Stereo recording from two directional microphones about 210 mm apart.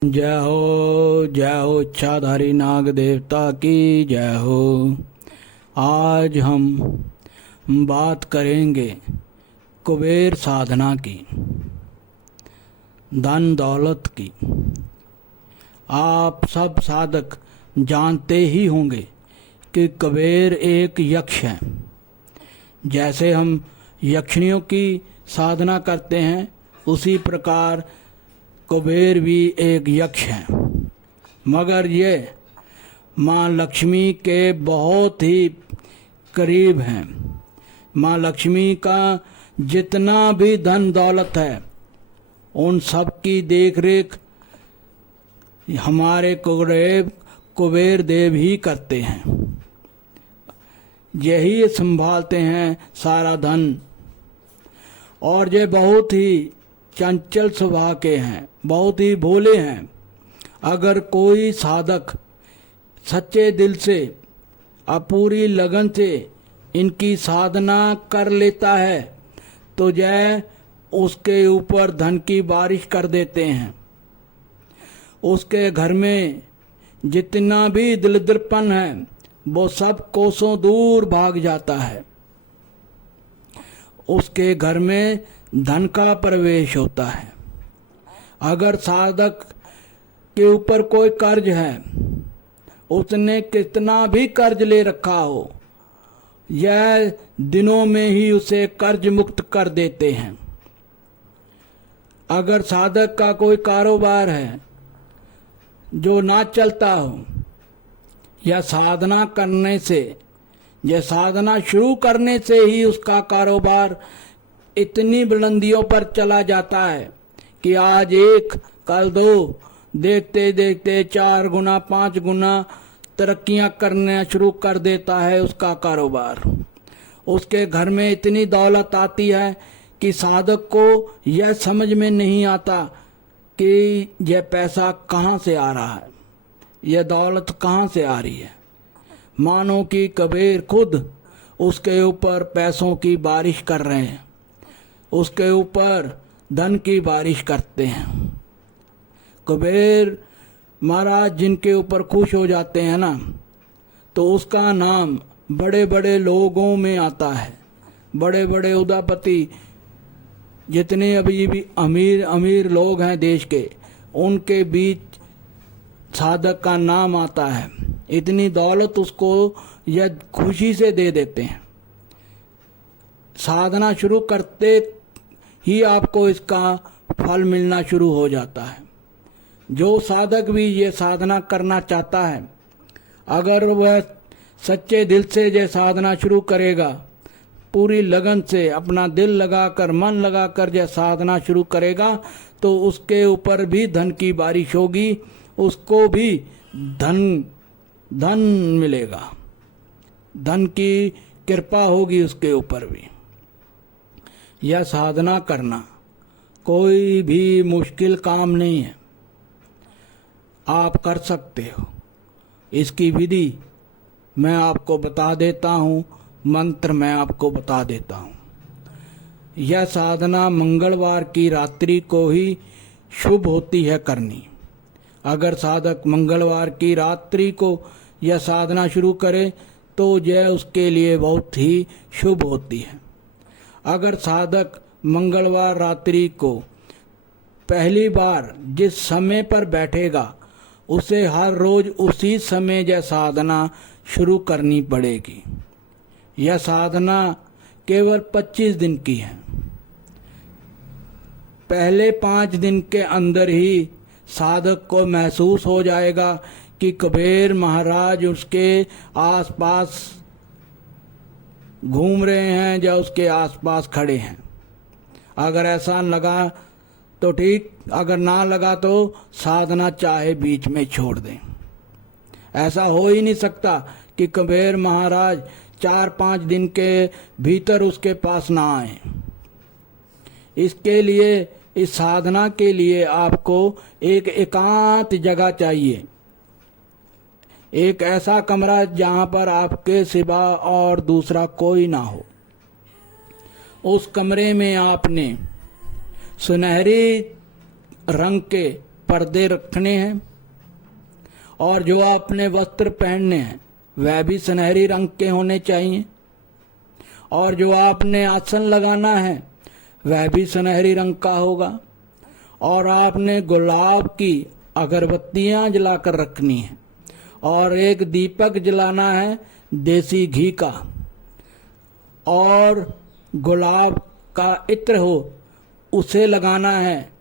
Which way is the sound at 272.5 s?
45° right (ahead or behind).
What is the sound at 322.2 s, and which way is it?
Speech, 45° right (ahead or behind).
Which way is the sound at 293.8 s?
45° right (ahead or behind).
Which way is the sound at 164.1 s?
45° right (ahead or behind).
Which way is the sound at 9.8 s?
55° right (ahead or behind).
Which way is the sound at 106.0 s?
50° right (ahead or behind).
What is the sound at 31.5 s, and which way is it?
Speech, 50° right (ahead or behind).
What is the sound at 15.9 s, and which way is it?
Mantra, 55° right (ahead or behind).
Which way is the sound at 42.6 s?
50° right (ahead or behind).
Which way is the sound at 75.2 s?
50° right (ahead or behind).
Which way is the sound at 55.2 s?
55° right (ahead or behind).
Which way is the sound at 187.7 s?
50° right (ahead or behind).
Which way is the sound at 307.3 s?
45° right (ahead or behind).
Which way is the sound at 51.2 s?
55° right (ahead or behind).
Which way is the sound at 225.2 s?
50° right (ahead or behind).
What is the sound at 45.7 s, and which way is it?
Speech, 50° right (ahead or behind).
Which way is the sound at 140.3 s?
50° right (ahead or behind).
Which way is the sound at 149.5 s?
50° right (ahead or behind).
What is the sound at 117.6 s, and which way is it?
Speech, 55° right (ahead or behind).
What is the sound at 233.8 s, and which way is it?
Speech, 50° right (ahead or behind).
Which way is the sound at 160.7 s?
50° right (ahead or behind).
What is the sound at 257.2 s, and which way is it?
A man's voice, 50° right (ahead or behind).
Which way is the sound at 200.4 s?
50° right (ahead or behind).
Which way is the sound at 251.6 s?
50° right (ahead or behind).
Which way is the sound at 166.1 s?
50° right (ahead or behind).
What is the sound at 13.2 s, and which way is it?
Mantra, 50° right (ahead or behind).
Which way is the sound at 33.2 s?
55° right (ahead or behind).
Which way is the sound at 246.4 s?
50° right (ahead or behind).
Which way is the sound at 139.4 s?
50° right (ahead or behind).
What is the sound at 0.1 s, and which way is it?
Mantra, 50° right (ahead or behind).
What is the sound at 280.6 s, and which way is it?
Speech, 45° right (ahead or behind).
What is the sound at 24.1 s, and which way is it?
Speech, 55° right (ahead or behind).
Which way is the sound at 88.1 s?
50° right (ahead or behind).